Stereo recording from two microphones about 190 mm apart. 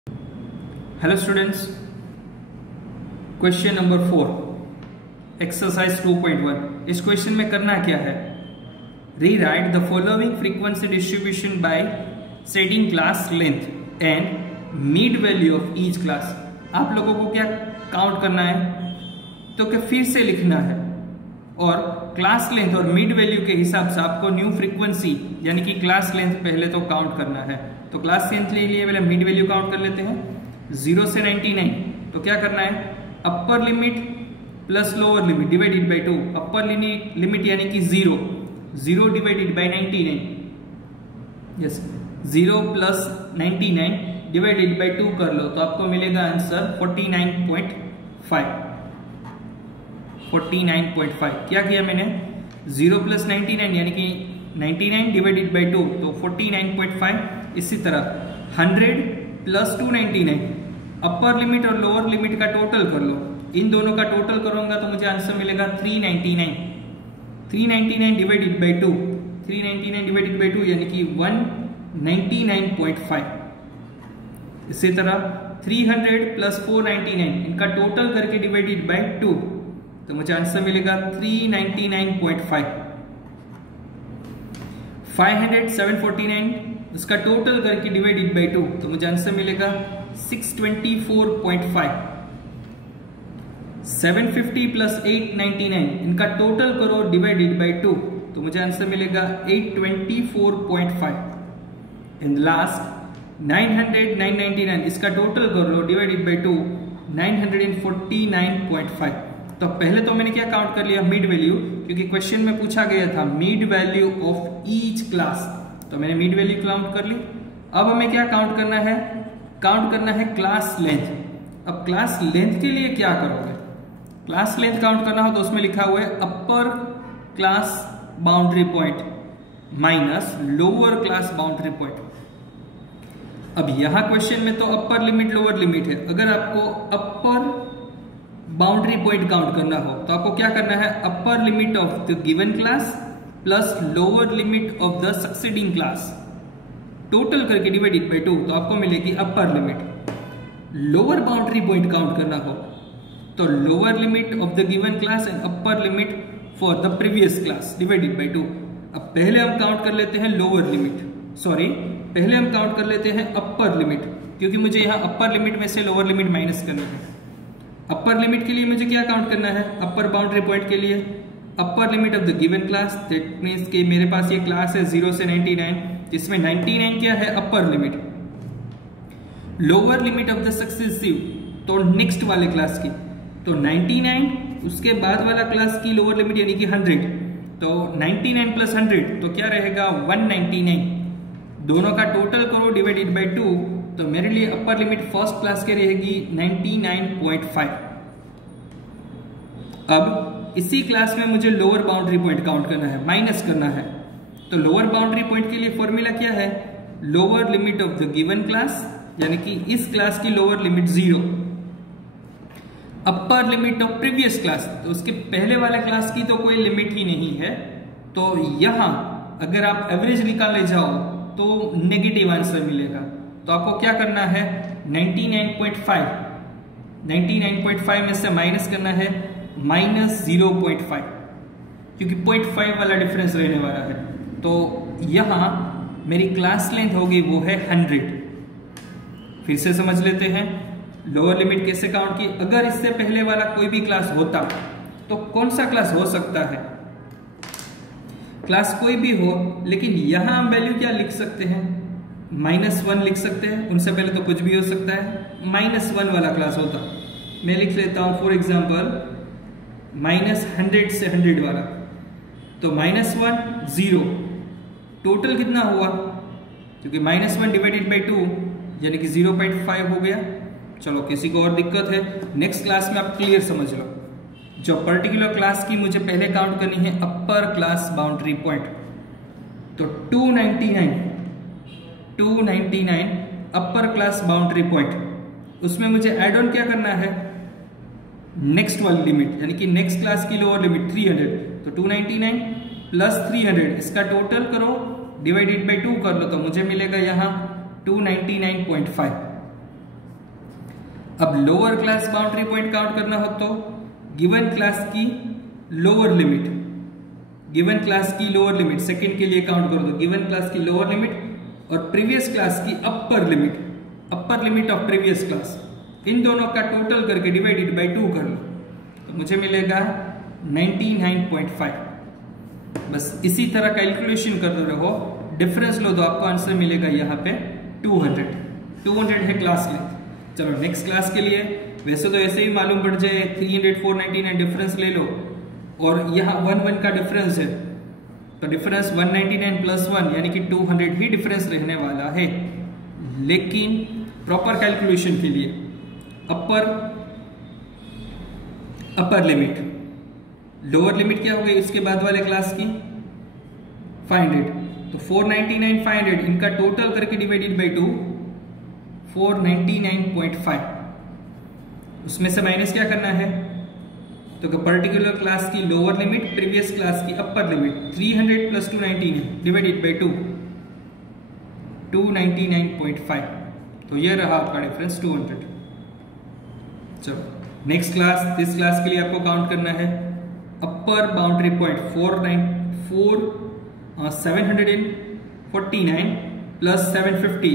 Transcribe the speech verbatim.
Hello students, question number four exercise two point one. इस question में करना क्या है, rewrite the following frequency distribution by setting class length and Mead value of each class. आप लोगों को क्या काउंट करना है, तो क्या फिर से लिखना है और क्लास लेंथ और मिड वैल्यू के हिसाब से आपको न्यू फ्रीक्वेंसी यानी कि क्लास लेंथ पहले तो काउंट करना है। तो क्लास लेंथ ले लिए, पहले मिड वैल्यू काउंट कर लेते हैं, जीरो से नाइनटी नाइन। तो क्या करना है, upper limit plus lower limit divided by two. Upper limit यानी कि zero, zero divided by ninety nine, yes zero plus ninety nine divided by two कर लो तो आपको मिलेगा answer forty nine point five. Forty nine point five क्या किया मैंने, zero plus ninety nine यानी कि ninety nine divided by two तो फोर्टी नाइन पॉइंट फाइव। इसी तरह hundred plus two ninety nine, upper limit और लोअर लिमिट का टोटल कर लो, इन दोनों का टोटल करूंगा तो मुझे आंसर मिलेगा three ninety nine. Three ninety nine divided by two, three ninety nine divided by two यानी कि one ninety nine point five. इसी तरह three hundred plus four ninety nine, इनका टोटल करके डिवाइडेड बाय टू तो मुझे answer मिलेगा three ninety nine point five. Five hundred seven forty nine, उसका टोटल करके डिवाइडेड बाय टू तो मुझे आंसर मिलेगा six twenty four point five. Seven fifty plus eight ninety nine, इनका टोटल करो डिवाइडेड बाय टू तो मुझे आंसर मिलेगा eight twenty four point five. And last nine hundred nine ninety nine, इसका total करो divided by two nine hundred forty nine point five. तो पहले तो मैंने क्या काउंट कर लिया, मिड वैल्यू, क्योंकि क्वेश्चन में पूछा गया था mid value of each class, तो मैंने मिड वैल्यू काउंट कर ली। अब हमें क्या काउंट करना है, काउंट करना है क्लास लेंथ। अब क्लास लेंथ के लिए क्या करोगे, क्लास लेंथ काउंट करना हो तो उसमें लिखा हुआ है upper class boundary point minus lower class boundary point. अब यहां क्वेश्चन में तो अपर लिमिट लोअर लिमिट है, अगर आपको अपर बाउंड्री पॉइंट काउंट करना हो तो आपको क्या करना है, upper limit of the given class plus lower limit of the succeeding class total करके डिवाइडेड बाय टू तो आपको मिलेगी upper limit. Lower boundary point count करना हो तो lower limit of the given class and upper limit for the previous class divided by two. अब पहले हम काउंट कर लेते हैं लोअर लिमिट, सॉरी पहले हम काउंट कर लेते हैं अपर लिमिट, क्योंकि मुझे यहाँ अपर लिमिट में से लोअर लिमिट माइनस करनी है। अपर लिमिट के लिए मुझे क्या काउंट करना है, अपर बाउंड्री पॉइंट के लिए upper limit of the given class, that means कि मेरे पास ये क्लास है जीरो से नाइनटी नाइन, जिसमें नाइनटी नाइन क्या है upper limit, lower limit of the successive तो नेक्स्ट वाले क्लास की, तो नाइनटी नाइन उसके बाद वाला क्लास की लोअर लिमिट यानी कि हंड्रेड, तो नाइनटी नाइन प्लस हंड्रेड तो क्या रहेगा वन नाइनटी नाइन। दोनों का टोटल करो डिवाइडेड बाय टू तो मेरे लिए अपर लिमिट फर्स्ट क्लास की रहेगी नाइनटी नाइन पॉइंट फाइव। अब इसी क्लास में मुझे लोअर बाउंड्री पॉइंट काउंट करना है, माइनस करना है, तो लोअर बाउंड्री पॉइंट के लिए फॉर्मूला क्या है, lower limit of the given class यानी कि इस क्लास की lower limit zero upper limit of previous class, तो उसके पहले वाले क्लास की तो कोई लिमिट ही नहीं है, तो यहां अगर आप एवरेज निकालने जाओ तो नेगेटिव आंसर मिलेगा। तो आपको क्या करना है, निन्यानवे पॉइंट पाँच निन्यानवे पॉइंट पाँच में से माइनस करना है माइनस ज़ीरो पॉइंट पाँच, क्योंकि पॉइंट फाइव वाला डिफरेंस रहने वाला है। तो यहां मेरी क्लास लेंथ होगी वो है हंड्रेड। फिर से समझ लेते हैं लोअर लिमिट कैसे काउंट की। अगर इससे पहले वाला कोई भी क्लास होता तो कौन सा क्लास हो सकता है, क्लास कोई भी हो, लेकिन यहां हम वैल्यू क्या लिख सकते हैं, माइनस वन लिख सकते हैं। उनसे पहले तो कुछ भी हो सकता है, माइनस वन वाला क्लास होता, मैं लिख लेता हूं फॉर एग्जाम्पल माइनस हंड्रेड से हंड्रेड वाला, तो माइनस वन जीरो, टोटल कितना हुआ, क्योंकि minus one divided by two यानी कि जीरो पॉइंट फाइव हो गया। चलो किसी को और दिक्कत है, नेक्स्ट क्लास में आप क्लियर समझ लो। जो पर्टिकुलर क्लास की मुझे पहले काउंट करनी है अपर क्लास बाउंड्री पॉइंट, तो to ninety nine to ninety nine upper class boundary point, उसमें मुझे ऐड ऑन क्या करना है, नेक्स्ट वाली लिमिट यानी कि नेक्स्ट क्लास की लोअर लिमिट थ्री हंड्रेड, तो to ninety nine plus three hundred, इसका टोटल करो डिवाइडेड बाई टू कर लो, तो मुझे मिलेगा यहां to ninety nine point five. अब lower class boundary point count करना हो तो गिवन क्लास की लोअर लिमिट, गिवन क्लास की लोअर लिमिट सेकंड के लिए काउंट करो तो गिवन क्लास की लोअर लिमिट और प्रीवियस क्लास की upper limit, upper limit of previous class, इन दोनों का टोटल करके डिवाइडेड बाय टू कर लो, तो मुझे मिलेगा निन्यानवे पॉइंट पाँच। बस इसी तरह कैलकुलेशन करते रहो, डिफरेंस लो तो आपको आंसर मिलेगा यहाँ पे टू हंड्रेड। टू हंड्रेड है क्लास लेंथ। चलो नेक्स्ट क्लास के लिए वैसे तो ऐसे ही मालूम पड़ जाए, three hundred four ninety nine difference ले लो और यहाँ वन वन का डिफरेंस है, तो difference one ninety nine plus one यानी कि टू हंड्रेड ही डिफरेंस रहने वाला है। लेकिन प्रॉपर कैलकुलेशन के लिए अपर अपर लिमिट, लोअर लिमिट क्या हो गई उसके बाद वाले क्लास की फाइव हंड्रेड, तो four ninety nine five hundred इनका टोटल करके divided by two four ninety nine point five, उसमें से माइनस क्या करना है, तो पर्टिकुलर क्लास की लोअर लिमिट प्रीवियस क्लास की upper limit three hundred plus two ninety nine divided by two to ninety nine point five, तो ये रहा आपका डिफरेंस टू हंड्रेड। चलो नेक्स्ट क्लास, दिस क्लास के लिए आपको काउंट करना है अपर boundary point four nine four seven hundred and forty nine plus seven fifty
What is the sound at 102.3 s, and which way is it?
A man's voice, 70° left (ahead or behind).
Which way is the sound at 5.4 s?
75° left (ahead or behind).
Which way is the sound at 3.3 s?
65° left (ahead or behind).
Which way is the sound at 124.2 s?
70° left (ahead or behind).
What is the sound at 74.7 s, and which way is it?
A man's voice, 70° left (ahead or behind).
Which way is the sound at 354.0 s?
65° left (ahead or behind).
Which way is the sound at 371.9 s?
65° left (ahead or behind).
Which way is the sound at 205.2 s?
70° left (ahead or behind).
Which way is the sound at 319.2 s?
65° left (ahead or behind).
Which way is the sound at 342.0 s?
70° left (ahead or behind).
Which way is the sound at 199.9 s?
70° left (ahead or behind).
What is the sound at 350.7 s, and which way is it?
A man's voice, 65° left (ahead or behind).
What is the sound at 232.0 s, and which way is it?
A man's voice, 65° left (ahead or behind).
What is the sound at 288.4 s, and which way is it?
A woman's voice, 65° left (ahead or behind).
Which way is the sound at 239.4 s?
65° left (ahead or behind).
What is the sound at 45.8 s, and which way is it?
A man's voice, 70° left (ahead or behind).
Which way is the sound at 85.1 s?
75° left (ahead or behind).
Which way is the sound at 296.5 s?
65° left (ahead or behind).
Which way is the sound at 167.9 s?
70° left (ahead or behind).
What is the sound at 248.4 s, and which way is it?
A woman's voice, 65° left (ahead or behind).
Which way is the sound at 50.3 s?
70° left (ahead or behind).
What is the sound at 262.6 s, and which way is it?
A man's voice, 65° left (ahead or behind).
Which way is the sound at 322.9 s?
65° left (ahead or behind).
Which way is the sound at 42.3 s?
70° left (ahead or behind).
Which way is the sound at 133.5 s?
75° left (ahead or behind).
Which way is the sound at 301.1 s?
70° left (ahead or behind).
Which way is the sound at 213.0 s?
70° left (ahead or behind).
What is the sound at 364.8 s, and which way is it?
A man's voice, 65° left (ahead or behind).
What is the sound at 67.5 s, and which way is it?
A man's voice, 75° left (ahead or behind).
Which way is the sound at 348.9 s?
65° left (ahead or behind).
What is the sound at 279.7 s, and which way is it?
A woman's voice, 65° left (ahead or behind).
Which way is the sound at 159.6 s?
70° left (ahead or behind).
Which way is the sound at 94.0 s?
70° left (ahead or behind).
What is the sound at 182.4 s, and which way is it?
A man's voice, 70° left (ahead or behind).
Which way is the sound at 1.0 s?
70° left (ahead or behind).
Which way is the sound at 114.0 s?
65° left (ahead or behind).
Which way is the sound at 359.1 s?
65° left (ahead or behind).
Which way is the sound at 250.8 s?
65° left (ahead or behind).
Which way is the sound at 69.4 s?
70° left (ahead or behind).